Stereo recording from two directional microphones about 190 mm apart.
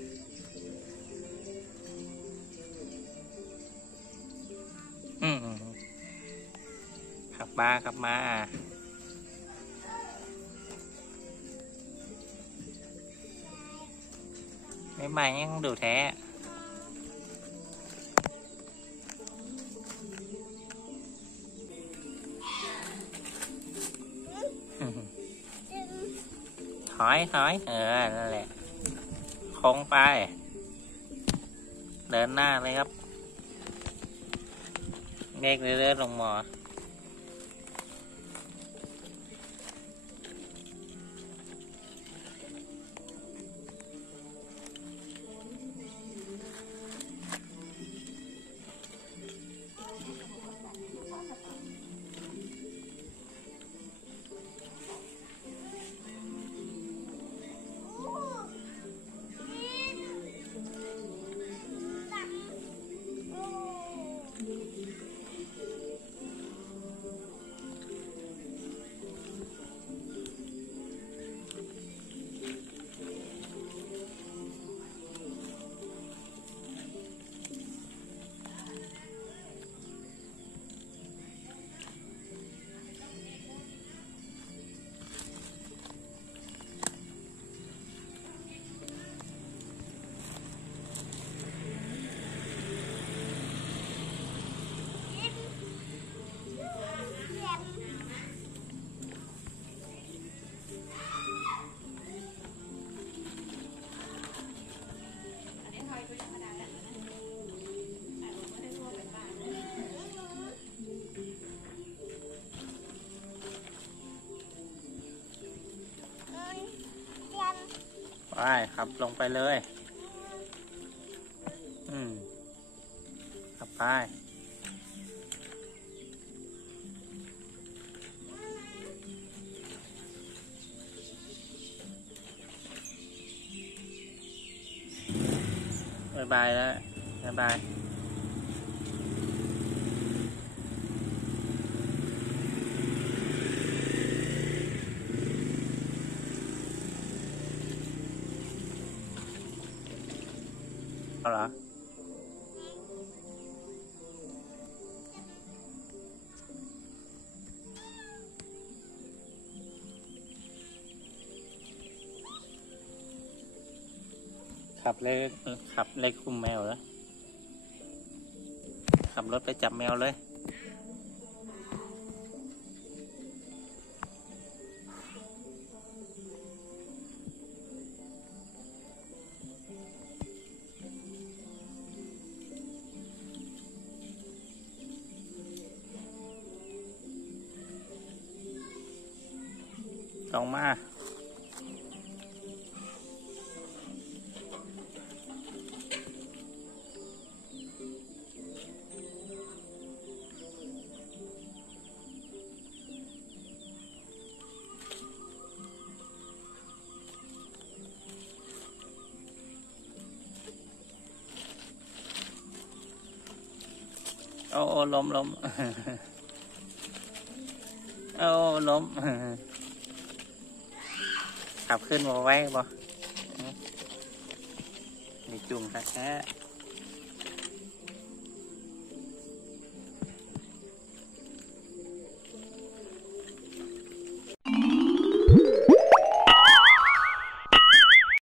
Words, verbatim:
อืมขับมาขับมาไม่มายังดูแท้ถอยถอยเออนั่นแหละโค้งไปเดินหน้าเลยครับเมฆเรื่อยๆลงหมอไปขับลงไปเลยอืมขับไปบายบายแล้วบายบายเอาเหรอขับเลยขับเลยคุมแมวเหรอขับรถไปจับแมวเลยตรงมาโอ้ล้มล้มโอ้ล้มขับขึ้นมาไว้บ่มีจุ่มแท้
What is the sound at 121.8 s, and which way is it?
Speech, 15° right (ahead or behind).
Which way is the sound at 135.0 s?
90° right.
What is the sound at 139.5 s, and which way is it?
Vehicle, 90° right.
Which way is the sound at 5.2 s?
10° right (ahead or behind).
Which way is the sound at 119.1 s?
15° right (ahead or behind).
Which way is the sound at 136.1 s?
20° right (ahead or behind).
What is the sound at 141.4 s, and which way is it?
Vehicle, 90° right.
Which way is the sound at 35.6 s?
25° right (ahead or behind).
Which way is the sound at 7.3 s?
10° right (ahead or behind).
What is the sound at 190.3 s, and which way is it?
Music, 15° right (ahead or behind).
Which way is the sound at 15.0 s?
5° right (ahead or behind).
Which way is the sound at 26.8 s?
10° right (ahead or behind).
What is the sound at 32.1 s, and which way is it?
Speech, 10° right (ahead or behind).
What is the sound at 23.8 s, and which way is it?
Music, centre (ahead or behind).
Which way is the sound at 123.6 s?
15° right (ahead or behind).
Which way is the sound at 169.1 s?
20° right (ahead or behind).